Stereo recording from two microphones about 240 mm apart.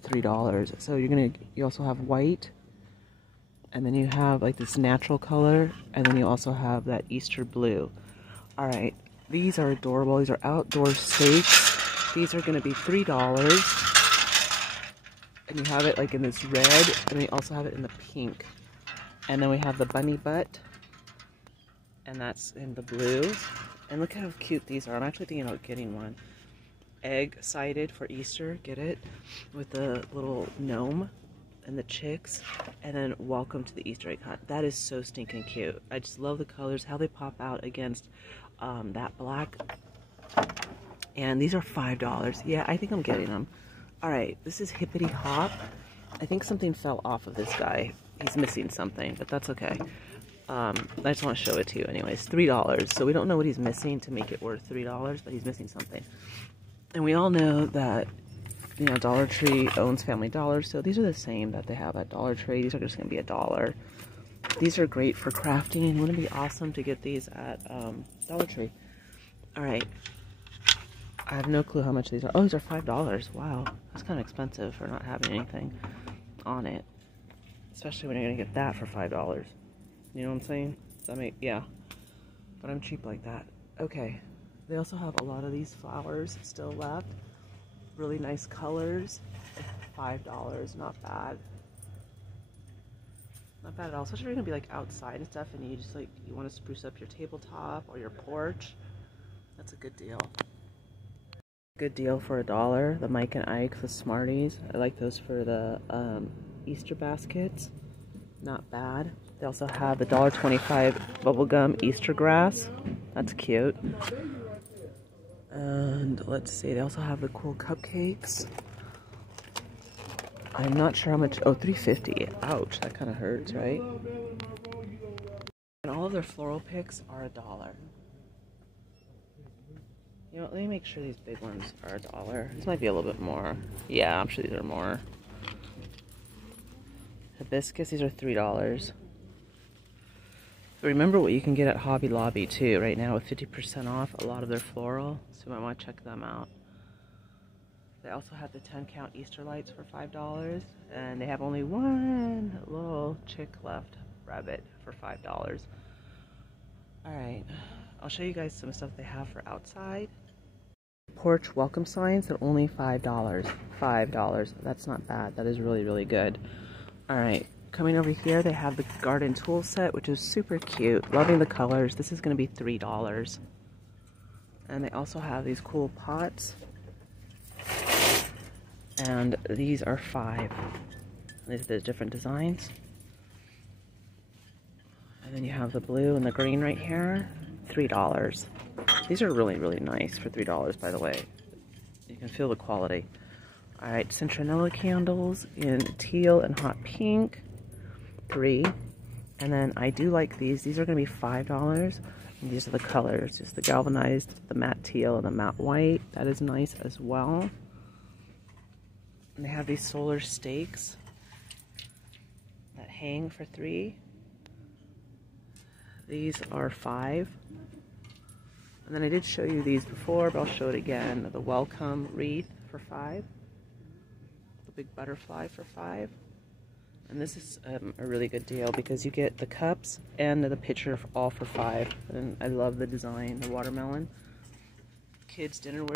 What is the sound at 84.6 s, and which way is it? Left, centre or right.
Speech, left.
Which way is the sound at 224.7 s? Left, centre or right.
Centre.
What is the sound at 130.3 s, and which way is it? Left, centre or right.
Speech, centre.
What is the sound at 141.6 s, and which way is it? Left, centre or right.
Speech, centre.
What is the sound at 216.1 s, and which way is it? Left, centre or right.
Speech, centre.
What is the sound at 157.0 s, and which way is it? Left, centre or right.
Speech, centre.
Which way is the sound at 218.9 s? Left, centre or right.
Centre.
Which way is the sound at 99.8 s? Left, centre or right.
Centre.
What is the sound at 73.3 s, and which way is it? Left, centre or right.
A man's voice, centre.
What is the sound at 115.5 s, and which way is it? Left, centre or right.
Speech, centre.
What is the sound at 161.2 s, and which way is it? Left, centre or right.
Speech, centre.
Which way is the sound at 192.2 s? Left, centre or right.
Centre.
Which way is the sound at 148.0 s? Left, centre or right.
Centre.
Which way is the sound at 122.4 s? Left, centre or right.
Centre.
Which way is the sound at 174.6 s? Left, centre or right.
Centre.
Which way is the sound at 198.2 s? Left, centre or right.
Centre.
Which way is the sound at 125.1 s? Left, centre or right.
Right.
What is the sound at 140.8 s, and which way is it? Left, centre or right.
Speech, centre.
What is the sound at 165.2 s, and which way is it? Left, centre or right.
Speech, centre.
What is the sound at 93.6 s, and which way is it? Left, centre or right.
Speech, centre.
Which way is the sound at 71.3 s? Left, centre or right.
Centre.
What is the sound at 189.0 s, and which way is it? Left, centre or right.
Speech, centre.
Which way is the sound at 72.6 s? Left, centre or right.
Centre.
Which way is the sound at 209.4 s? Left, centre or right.
Centre.